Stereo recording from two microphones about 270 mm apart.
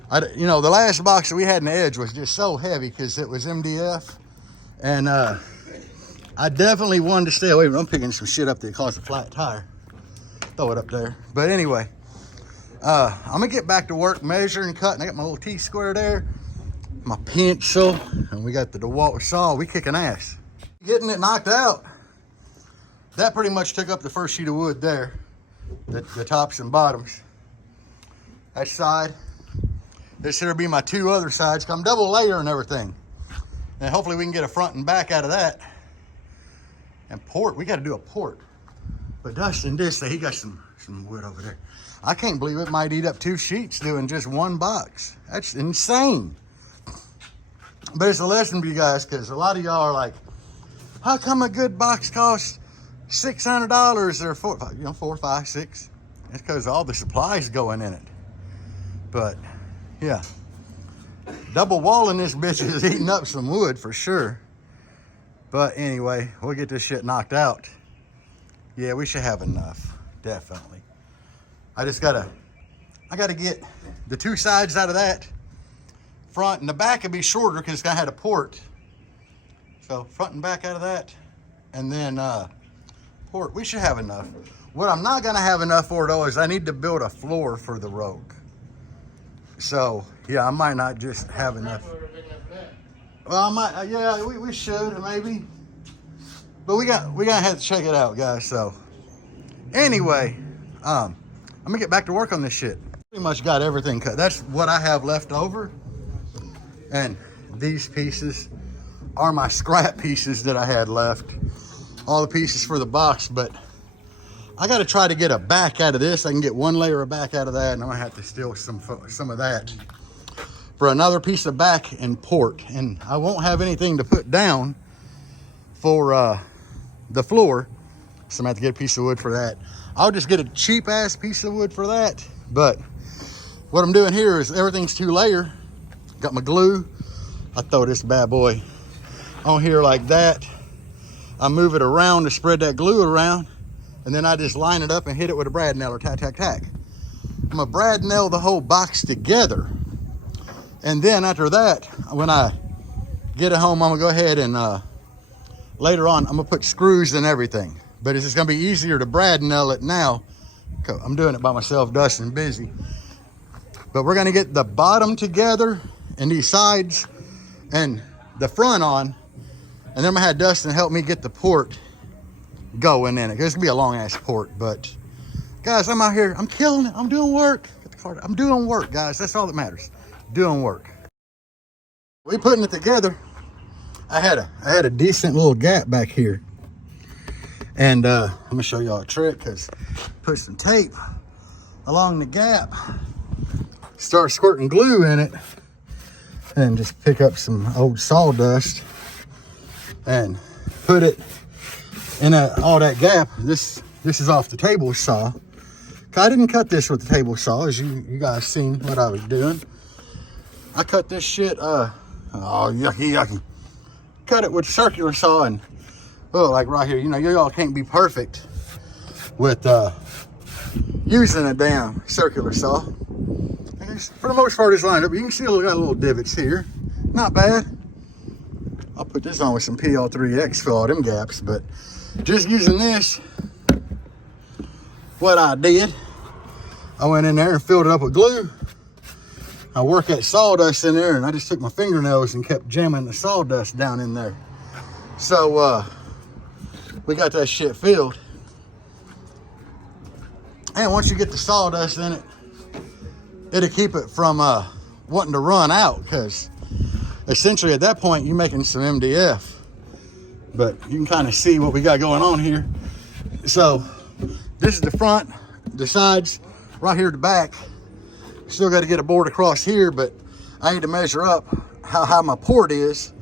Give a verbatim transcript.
I, you know, the last box we had in the Edge was just so heavy because it was M D F. And uh, I definitely wanted to stay away from, I'm picking some shit up that caused a flat tire. Throw it up there. But anyway, uh, I'm going to get back to work measuring, cutting. I got my little T-square there, my pencil, and we got the DeWalt saw. We kicking ass. Getting it knocked out. That pretty much took up the first sheet of wood there. The, the tops and bottoms. That side. This here will be my two other sides. I'm double layering everything. And hopefully we can get a front and back out of that. And port, we got to do a port. But Dustin did say he got some, some wood over there. I can't believe it might eat up two sheets doing just one box. That's insane. But it's a lesson for you guys, because a lot of y'all are like, how come a good box costs six hundred dollars or four, you know, four, five, six? It's because all the supplies going in it. But yeah, double walling this bitch is eating up some wood for sure. But anyway, we'll get this shit knocked out. Yeah, we should have enough, definitely. I just gotta, I gotta get the two sides out of that. Front and the back will be shorter because it's gonna have a port. So front and back out of that, and then uh, port. We should have enough. What I'm not gonna have enough for though is I need to build a floor for the Rogue. So yeah, I might not just have enough. Well, I might. Yeah, we, we should maybe. But we got we gotta have to check it out, guys. So anyway, um, I'm gonna get back to work on this shit. Pretty much got everything cut. That's what I have left over. And these pieces are my scrap pieces that I had left. All the pieces for the box, but I got to try to get a back out of this. I can get one layer of back out of that, and I'm gonna have to steal some some of that for another piece of back and port. And I won't have anything to put down for uh, the floor, so I'm gonna have to get a piece of wood for that. I'll just get a cheap ass piece of wood for that. But what I'm doing here is everything's two layer. Got my glue. I throw this bad boy on here like that. I move it around to spread that glue around, and then I just line it up and hit it with a brad nail or tack, tack, tack. I'm gonna brad nail the whole box together. And then after that, when I get it home, I'm gonna go ahead and uh, later on, I'm gonna put screws and everything. But it's just gonna be easier to brad nail it now. I'm doing it by myself, Dustin, busy. But we're gonna get the bottom together and these sides and the front on, and then I'm gonna have Dustin help me get the port going in it. It's gonna be a long ass port, but guys, I'm out here, I'm killing it, I'm doing work. Get the card. I'm doing work, guys, that's all that matters, doing work. We putting it together. I had a, I had a decent little gap back here. And uh, I'm gonna show y'all a trick, because put some tape along the gap, start squirting glue in it, and just pick up some old sawdust and put it in a, all that gap. This this is off the table saw. I didn't cut this with the table saw, as you, you guys seen what I was doing. I cut this shit, uh, oh, yucky, yucky. Cut it with circular saw, and oh, like right here, you know, y'all can't be perfect with uh, using a damn circular saw. And it's, for the most part, it's lined up. You can see we got little divots here. Not bad. I'll put this on with some P L three X, fill all them gaps, but just using this, what I did, I went in there and filled it up with glue. I worked that sawdust in there, and I just took my fingernails and kept jamming the sawdust down in there. So, uh, we got that shit filled. And once you get the sawdust in it, it'll keep it from uh, wanting to run out, because essentially at that point you're making some M D F. But you can kind of see what we got going on here. So this is the front, the sides, right here at the back. Still got to get a board across here, but I need to measure up how high my port is.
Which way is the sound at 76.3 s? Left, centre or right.
Centre.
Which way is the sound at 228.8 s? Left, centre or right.
Right.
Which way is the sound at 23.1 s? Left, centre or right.
Centre.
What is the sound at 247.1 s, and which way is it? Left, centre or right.
Speech, centre.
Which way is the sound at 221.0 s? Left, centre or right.
Centre.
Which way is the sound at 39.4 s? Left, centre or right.
Right.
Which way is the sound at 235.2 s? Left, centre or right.
Right.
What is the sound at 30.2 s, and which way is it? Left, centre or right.
A man's voice, centre.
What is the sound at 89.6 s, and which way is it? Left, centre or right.
A man's voice, centre.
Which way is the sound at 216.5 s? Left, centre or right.
Centre.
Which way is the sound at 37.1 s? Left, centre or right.
Centre.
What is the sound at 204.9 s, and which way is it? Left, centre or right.
Speech, centre.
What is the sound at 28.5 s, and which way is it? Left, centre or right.
A man's voice, centre.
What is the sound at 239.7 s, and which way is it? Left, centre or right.
Speech, centre.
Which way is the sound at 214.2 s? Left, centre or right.
Right.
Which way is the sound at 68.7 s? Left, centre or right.
Centre.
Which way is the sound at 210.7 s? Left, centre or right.
Right.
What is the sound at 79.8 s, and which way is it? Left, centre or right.
A man's voice, centre.